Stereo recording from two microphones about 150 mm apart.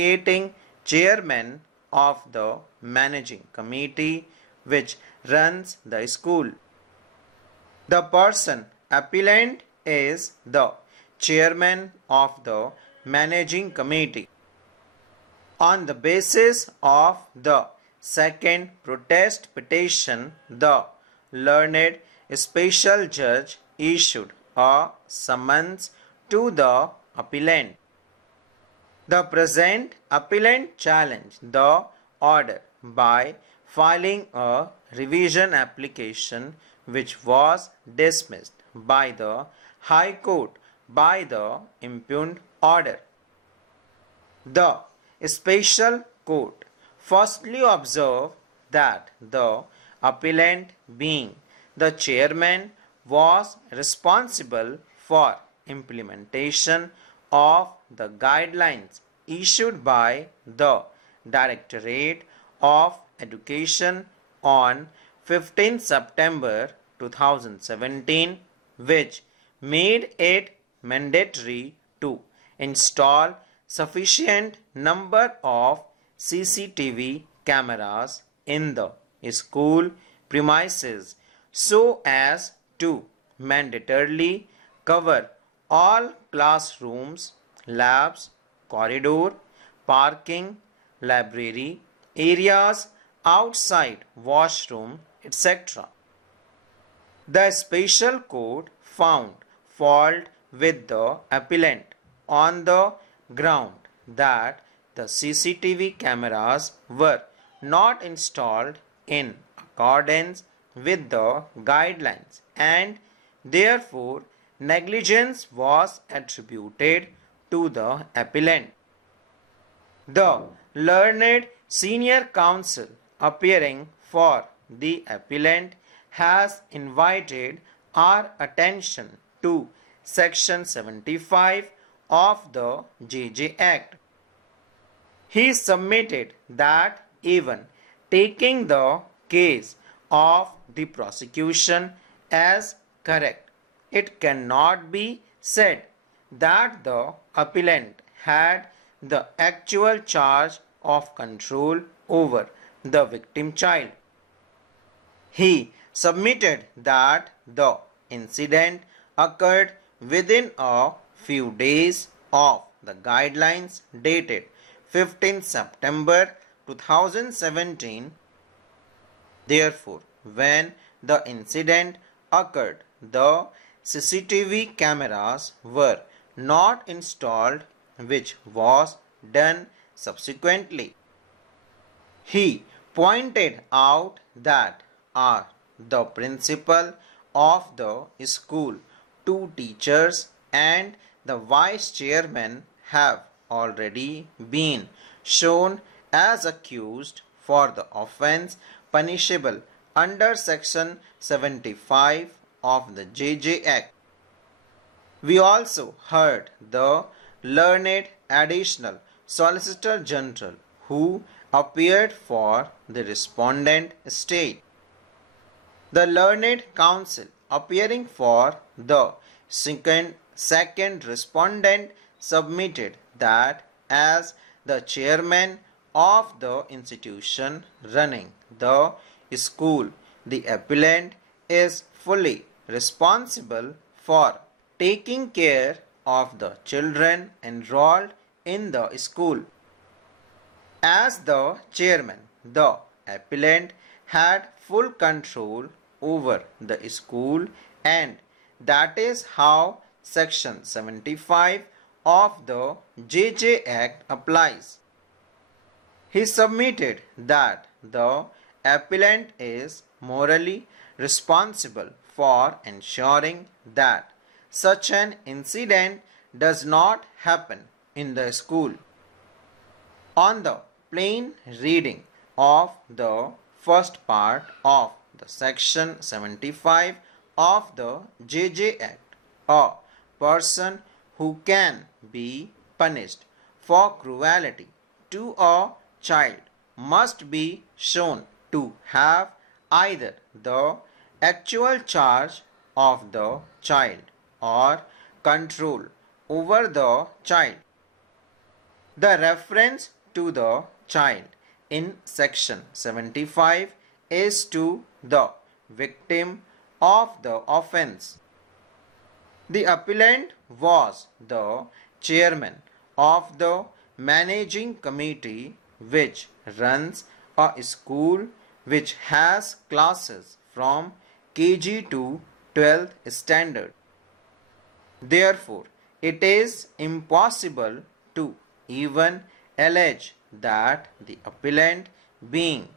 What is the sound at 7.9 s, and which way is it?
Speech, 60° right (ahead or behind).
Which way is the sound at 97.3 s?
55° right (ahead or behind).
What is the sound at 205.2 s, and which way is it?
Speech, 50° right (ahead or behind).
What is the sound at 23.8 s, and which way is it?
Speech, 55° right (ahead or behind).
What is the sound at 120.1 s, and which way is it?
Speech, 55° right (ahead or behind).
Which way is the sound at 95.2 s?
55° right (ahead or behind).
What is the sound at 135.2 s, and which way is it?
Speech, 55° right (ahead or behind).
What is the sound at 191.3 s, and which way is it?
Speech, 55° right (ahead or behind).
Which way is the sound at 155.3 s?
60° right (ahead or behind).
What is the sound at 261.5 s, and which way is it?
Speech, 55° right (ahead or behind).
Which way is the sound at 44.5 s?
60° right (ahead or behind).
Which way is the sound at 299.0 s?
55° right (ahead or behind).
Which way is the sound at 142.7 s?
55° right (ahead or behind).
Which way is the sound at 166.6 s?
55° right (ahead or behind).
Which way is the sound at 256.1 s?
55° right (ahead or behind).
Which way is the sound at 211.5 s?
50° right (ahead or behind).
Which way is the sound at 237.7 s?
55° right (ahead or behind).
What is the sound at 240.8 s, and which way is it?
Speech, 60° right (ahead or behind).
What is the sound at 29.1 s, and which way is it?
Speech, 60° right (ahead or behind).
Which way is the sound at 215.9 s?
55° right (ahead or behind).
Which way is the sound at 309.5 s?
55° right (ahead or behind).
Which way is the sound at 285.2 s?
55° right (ahead or behind).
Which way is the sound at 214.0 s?
55° right (ahead or behind).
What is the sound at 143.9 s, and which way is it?
Speech, 55° right (ahead or behind).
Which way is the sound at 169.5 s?
55° right (ahead or behind).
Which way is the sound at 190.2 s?
55° right (ahead or behind).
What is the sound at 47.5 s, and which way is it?
Speech, 60° right (ahead or behind).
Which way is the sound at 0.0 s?
60° right (ahead or behind).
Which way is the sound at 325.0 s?
55° right (ahead or behind).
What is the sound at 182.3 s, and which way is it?
Speech, 55° right (ahead or behind).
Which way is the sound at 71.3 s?
55° right (ahead or behind).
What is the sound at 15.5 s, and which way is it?
Speech, 60° right (ahead or behind).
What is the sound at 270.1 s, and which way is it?
Speech, 55° right (ahead or behind).